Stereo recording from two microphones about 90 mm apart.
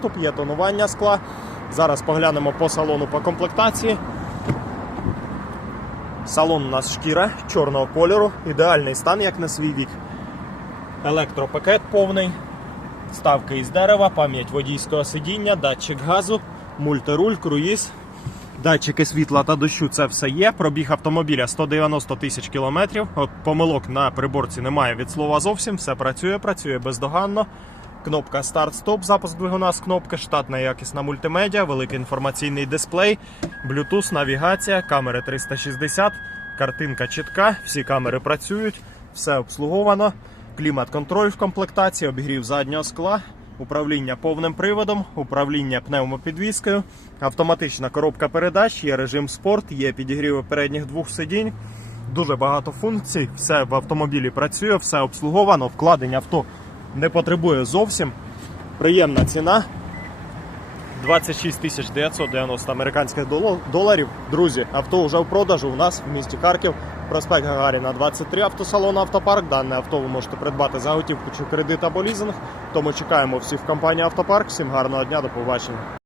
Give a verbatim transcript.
Тут є тонування скла. Зараз поглянемо по салону по комплектації. Салон у нас шкіра чорного кольору, ідеальний стан, як на свій вік. Електропакет повний, вставки із дерева, пам'ять водійського сидіння, датчик газу, мультируль, круїз, датчики світла та дощу, це все є. Пробіг автомобіля сто дев'яносто тисяч кілометрів, помилок на приборці немає від слова зовсім, все працює, працює бездоганно. Кнопка старт-стоп, запуск двигуна з кнопки, штатна якісна мультимедіа, великий інформаційний дисплей, Bluetooth, навігація, камери триста шістдесят, картинка чітка, всі камери працюють, все обслуговано, клімат-контроль в комплектації, обігрів заднього скла, управління повним приводом, управління пневмопідвіскою, автоматична коробка передач, є режим спорт, є підігріви передніх двох сидінь, дуже багато функцій, все в автомобілі працює, все обслуговано, вкладення авто не потребує зовсім. Приємна ціна. двадцять шість тисяч дев'ятсот дев'яносто американських доларів. Друзі, авто вже в продажу у нас в місті Харків. Проспект Гагаріна, двадцять три, автосалон «Автопарк». Дане авто ви можете придбати за готівку чи кредит або лізинг. Тому чекаємо всіх в компанії «Автопарк». Всім гарного дня, до побачення.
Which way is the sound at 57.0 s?
35° left (ahead or behind).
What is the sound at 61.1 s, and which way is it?
Speech, 15° left (ahead or behind).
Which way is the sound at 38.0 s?
15° left (ahead or behind).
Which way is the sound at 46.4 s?
35° left (ahead or behind).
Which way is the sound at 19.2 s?
15° left (ahead or behind).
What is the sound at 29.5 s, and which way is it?
Speech, 15° left (ahead or behind).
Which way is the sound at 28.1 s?
55° left (ahead or behind).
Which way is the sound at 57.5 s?
50° left (ahead or behind).